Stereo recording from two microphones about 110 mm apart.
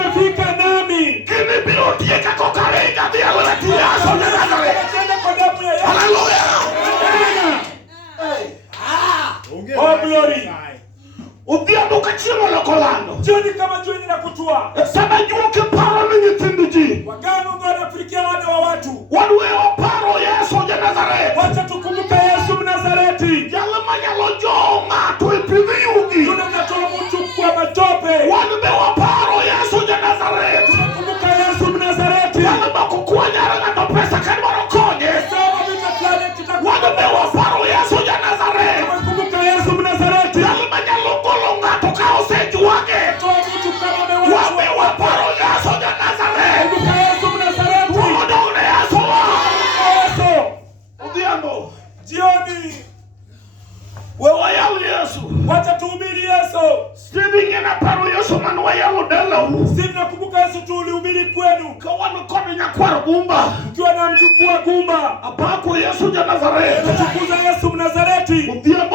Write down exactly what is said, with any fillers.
Fika nami. Kimi bilo tieka kokarenga dia wala tia sona nale. Hallelujah. Oh glory. Udia buka chimo lokolano. Joni kama joni na kutua. Saba juke paro ni tindiji. Wagano ngana Afrika wana wa watu. Wadwe oparo Yesu wa Nazareti. Wacha tukumbuke Yesu wa Nazareti. Yale manyalo jonga tu ipiviugi. Tunakatoa mtu kwa matope. Wadwe oparo Yesu wa Nazareti. Tunakumbuka Yesu wa Nazareti. Yale makukuwa nyara na pesa kani marokonye. Saba vita fulani kitakuwa. Wadwe oparo Yesu wa Nazareti. Tunakumbuka Yesu wa Nazareti. Yale manyalo golonga toka useju wake. Toa mtu kama mewa. Wadwe oparo Yesu wa Nazareti. Tunakumbuka Yesu wa Nazareti. Wadone Yesu wa. Yesu. Udiambo. Jioni. Wewe yao Yesu. Wacha tuhubiri Yesu. Siving na paro Yesu manwa yao dala. Siving na kumbuka Yesu tulihubiri kwenu. Kwa mkono nyakwara gumba. Ukiwa na mjukuu wa gumba. Apako Yesu wa Nazareti. Tukuza Yesu wa Nazareti.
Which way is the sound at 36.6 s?
30° right (ahead or behind).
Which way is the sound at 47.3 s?
30° right (ahead or behind).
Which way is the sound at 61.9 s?
25° right (ahead or behind).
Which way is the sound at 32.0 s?
30° right (ahead or behind).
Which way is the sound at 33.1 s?
30° right (ahead or behind).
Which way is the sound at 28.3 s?
30° right (ahead or behind).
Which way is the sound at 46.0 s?
30° right (ahead or behind).